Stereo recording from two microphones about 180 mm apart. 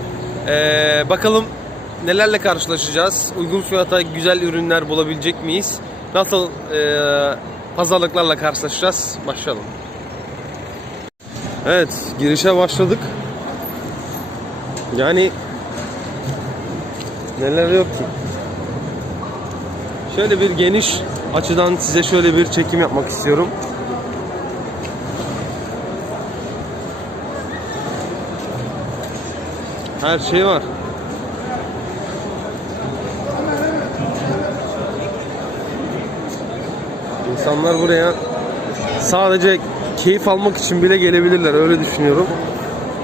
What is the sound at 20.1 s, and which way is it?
A man's voice, 25° right (ahead or behind).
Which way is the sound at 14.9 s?
25° right (ahead or behind).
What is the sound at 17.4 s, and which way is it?
Speech, 15° right (ahead or behind).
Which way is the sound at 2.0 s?
5° right (ahead or behind).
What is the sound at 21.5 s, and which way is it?
Speech, 30° right (ahead or behind).